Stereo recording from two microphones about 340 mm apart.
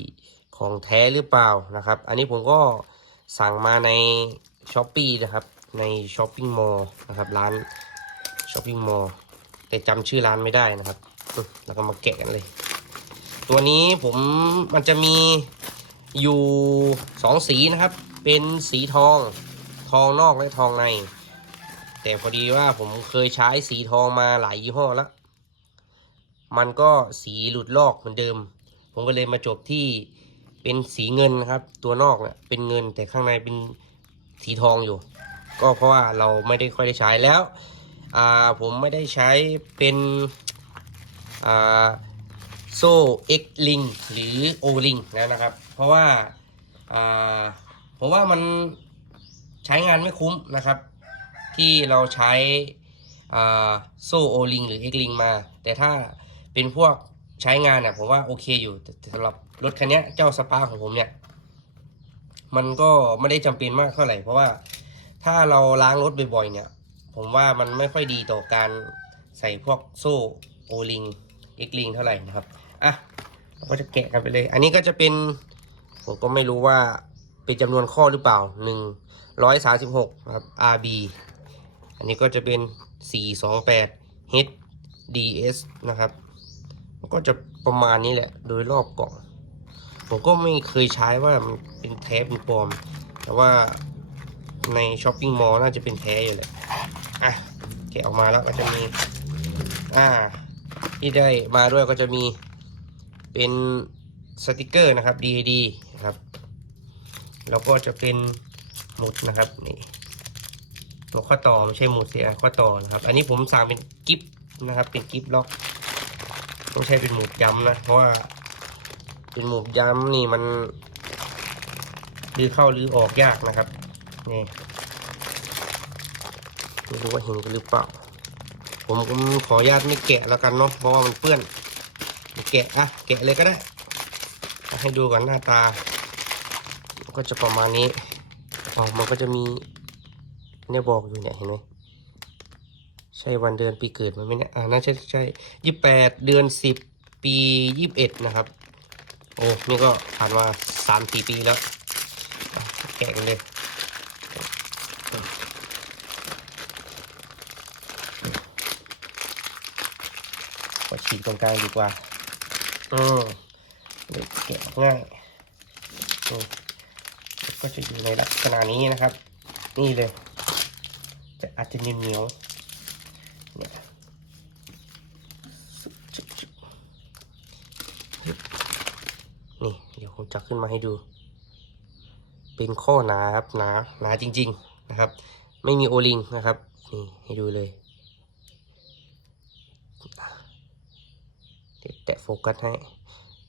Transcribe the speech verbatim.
ของแท้หรือเปล่านะครับอันนี้ผมก็สั่งมาใน Shopee นะครับใน Shopping Mall นะครับร้าน Shopping Mall แต่จำชื่อร้านไม่ได้นะครับแล้วก็มาแกะกันเลยตัวนี้ผมมันจะมีอยู่สองสีนะครับเป็นสีทองทองนอกและทองในแต่พอดีว่าผมเคยใช้สีทองมาหลายยี่ห้อแล้วมันก็สีหลุดลอกเหมือนเดิมผมก็เลยมาจบที่เป็นสีเงินนะครับตัวนอกเนี่ยเป็นเงินแต่ข้างในเป็นสีทองอยู่ก็เพราะว่าเราไม่ได้ค่อยได้ใช้แล้วอ่าผมไม่ได้ใช้เป็นอ่าโซ่ X Link หรือ O Link แล้วนะครับเพราะว่าอ่าผมว่ามันใช้งานไม่คุ้มนะครับที่เราใช้อ่าโซ่ O Link หรือ X Link มาแต่ถ้าเป็นพวกใช้งานเนี่ยผมว่าโอเคอยู่แต่สำหรับรถคันนี้เจ้าสปาร์คของผมเนี่ยมันก็ไม่ได้จำเป็นมากเท่าไหร่เพราะว่าถ้าเราล้างรถบ่อยๆเนี่ยผมว่ามันไม่ค่อยดีต่อการใส่พวกโซ่ O Link X Link เท่าไหร่นะครับอ่ะเราก็จะแกะกันไปเลยอันนี้ก็จะเป็นผมก็ไม่รู้ว่าเป็นจำนวนข้อหรือเปล่าหนึ่งร้อยสามสิบหกครับ อาร์ บี อันนี้ก็จะเป็นสี่สองแปด เอช ดี เอส นะครับก็จะประมาณนี้แหละโดยรอบกล่องผมก็ไม่เคยใช้ว่ามันเป็นแท้เป็นปลอมแต่ว่าใน Shopping Mall น่าจะเป็นแท้อยู่แหละอ่ะแกะออกมาแล้วก็จะมีอ่าที่ได้มาด้วยก็จะมีเป็นสติกเกอร์นะครับ ดี ดี นะครับแล้วก็จะเป็นหมุดนะครับนี่หมุดข้อต่อไม่ใช่หมุดเสียข้อต่อนะครับอันนี้ผมสั่งเป็นกิฟต์นะครับเป็นกิฟต์ล็อกต้องใช้เป็นหมุดย้ำนะเพราะว่าเป็นหมุดย้ำนี่มันลื้อเข้าลื้อออกยากนะครับนี่ไม่รู้ว่าเห็นกันหรือเปล่าผมก็ขออนุญาตไม่แกะแล้วกันเนาะเพราะว่ามันเปื้อนแกะอ่ะแกะเลยก็ได้ให้ดูก่อนหน้าตาก็จะประมาณนี้อ๋อมันก็จะมีเนี่ยบอกอยู่เนี่ยเห็นไหมใช่วันเดือนปีเกิดมันไหมเนี่ยอ่าน่าจะใช่ยี่สิบแปดเดือนสิบปียี่สิบเอ็ดนะครับโอ้นี่ก็ผ่านมาสามสี่ปีแล้วแกะกันเลยก็ฉีดตรงกลางดีกว่าอืมแกะง่ายก็จะอยู่ในลักษณะนี้นะครับนี่เลยจะอาจจะเหนียวเนี่ยนี่เดี๋ยวผมจะขึ้นมาให้ดูเป็นข้อหนาครับหนาหนาจริงๆนะครับไม่มีโอลิงนะครับนี่ให้ดูเลยเดี๋ยวแตะโฟกัสให้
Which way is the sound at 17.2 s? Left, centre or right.
Centre.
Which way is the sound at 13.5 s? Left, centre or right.
Centre.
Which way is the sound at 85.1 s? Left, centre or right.
Centre.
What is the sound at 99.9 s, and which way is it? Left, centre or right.
Speech, centre.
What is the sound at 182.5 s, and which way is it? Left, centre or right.
Speech, centre.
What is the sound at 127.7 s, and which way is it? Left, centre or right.
Speech, centre.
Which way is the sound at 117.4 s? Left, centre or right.
Right.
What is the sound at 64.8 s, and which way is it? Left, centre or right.
Speech, centre.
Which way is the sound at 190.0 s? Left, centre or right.
Centre.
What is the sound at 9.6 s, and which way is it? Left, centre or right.
Speech, centre.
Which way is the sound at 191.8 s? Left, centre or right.
Centre.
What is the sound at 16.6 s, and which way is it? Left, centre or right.
Speech, right.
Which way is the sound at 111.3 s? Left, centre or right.
Right.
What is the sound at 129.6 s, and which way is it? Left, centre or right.
Speech, centre.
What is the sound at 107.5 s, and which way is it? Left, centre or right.
Speech, right.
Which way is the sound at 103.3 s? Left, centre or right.
Centre.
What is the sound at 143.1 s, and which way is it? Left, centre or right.
Speech, centre.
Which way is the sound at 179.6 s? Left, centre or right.
Centre.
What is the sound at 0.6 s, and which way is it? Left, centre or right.
Speech, centre.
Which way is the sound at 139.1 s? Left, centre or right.
Centre.